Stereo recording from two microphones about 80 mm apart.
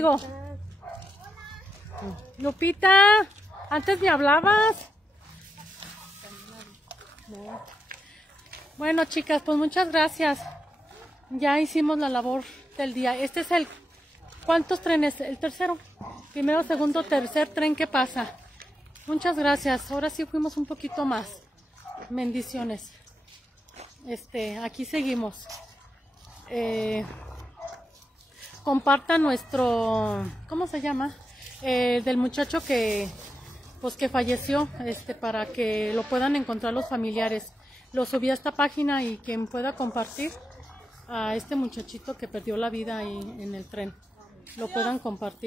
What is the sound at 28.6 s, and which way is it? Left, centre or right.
A woman's voice, centre.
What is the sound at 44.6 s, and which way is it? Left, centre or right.
A woman's voice, left.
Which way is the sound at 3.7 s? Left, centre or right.
Centre.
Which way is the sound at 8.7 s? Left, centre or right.
Centre.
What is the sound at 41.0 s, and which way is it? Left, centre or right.
A woman's voice, centre.